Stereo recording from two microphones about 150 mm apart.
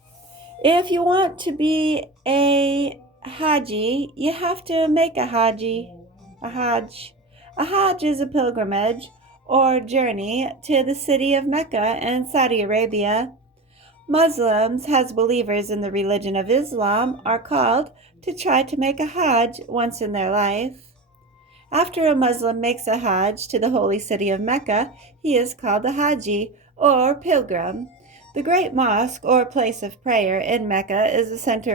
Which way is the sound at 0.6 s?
35° right (ahead or behind).